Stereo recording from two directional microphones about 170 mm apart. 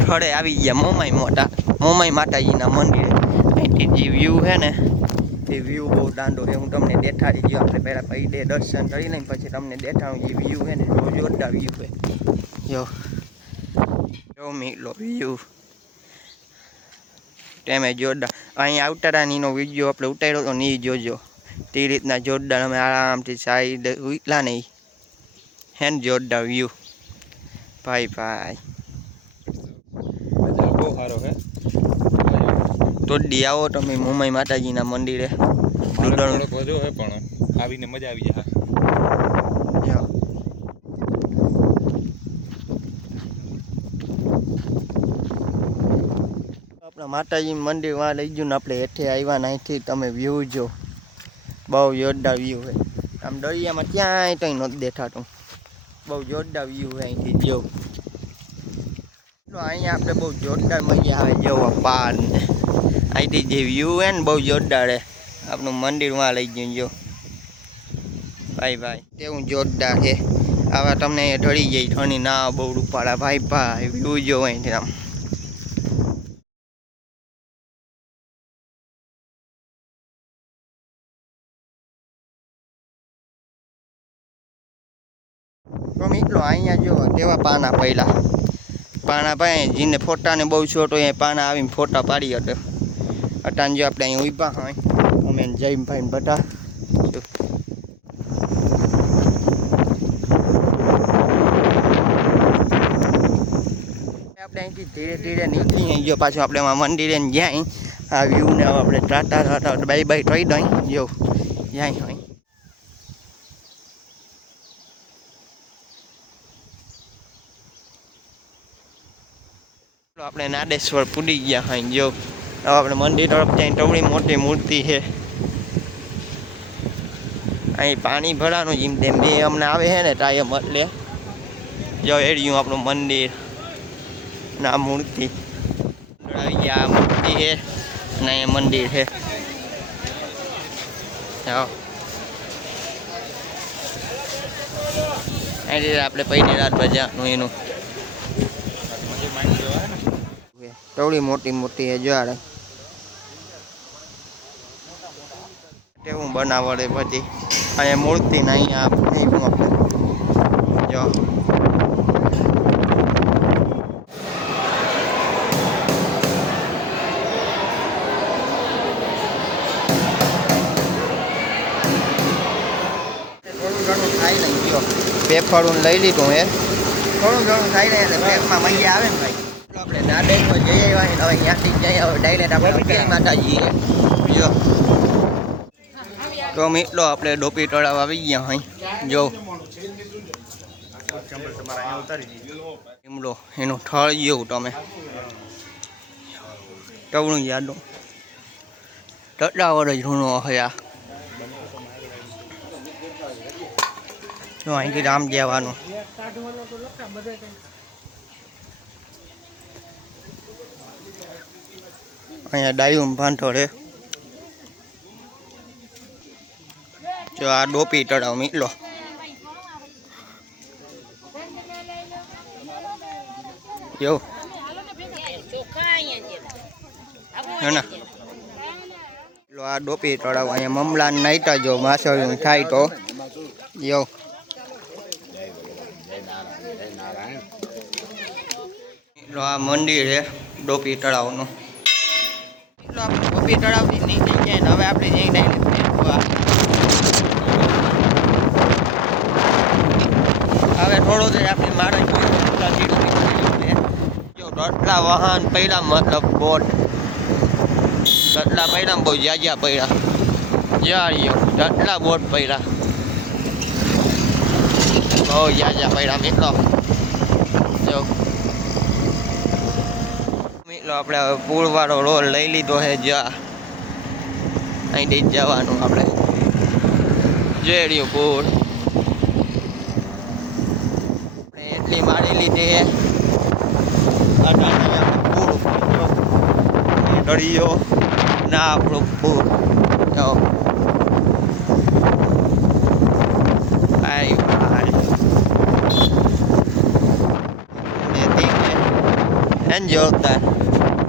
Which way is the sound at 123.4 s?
5° right (ahead or behind).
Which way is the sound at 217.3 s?
Centre (ahead or behind).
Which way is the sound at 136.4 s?
10° right (ahead or behind).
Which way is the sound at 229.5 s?
10° right (ahead or behind).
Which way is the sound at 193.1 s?
10° left (ahead or behind).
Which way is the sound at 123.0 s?
30° right (ahead or behind).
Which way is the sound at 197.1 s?
10° right (ahead or behind).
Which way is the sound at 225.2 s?
55° right (ahead or behind).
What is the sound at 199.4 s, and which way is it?
Speech, centre (ahead or behind).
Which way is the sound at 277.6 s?
5° right (ahead or behind).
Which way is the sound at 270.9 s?
15° right (ahead or behind).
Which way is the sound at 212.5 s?
20° right (ahead or behind).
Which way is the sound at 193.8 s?
5° right (ahead or behind).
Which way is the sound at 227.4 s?
45° right (ahead or behind).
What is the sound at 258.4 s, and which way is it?
Speech, 5° right (ahead or behind).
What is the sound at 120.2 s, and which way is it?
Speech, 5° right (ahead or behind).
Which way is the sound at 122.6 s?
15° right (ahead or behind).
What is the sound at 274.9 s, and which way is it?
Speech, 20° right (ahead or behind).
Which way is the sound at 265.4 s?
10° right (ahead or behind).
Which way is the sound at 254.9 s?
15° right (ahead or behind).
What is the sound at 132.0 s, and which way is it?
Speech, centre (ahead or behind).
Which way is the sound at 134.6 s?
20° right (ahead or behind).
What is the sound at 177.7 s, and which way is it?
Speech, 15° right (ahead or behind).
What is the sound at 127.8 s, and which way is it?
Speech, 15° right (ahead or behind).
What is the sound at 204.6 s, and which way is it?
Speech, 10° right (ahead or behind).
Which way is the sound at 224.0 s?
5° right (ahead or behind).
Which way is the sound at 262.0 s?
10° left (ahead or behind).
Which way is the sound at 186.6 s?
5° right (ahead or behind).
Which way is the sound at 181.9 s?
15° right (ahead or behind).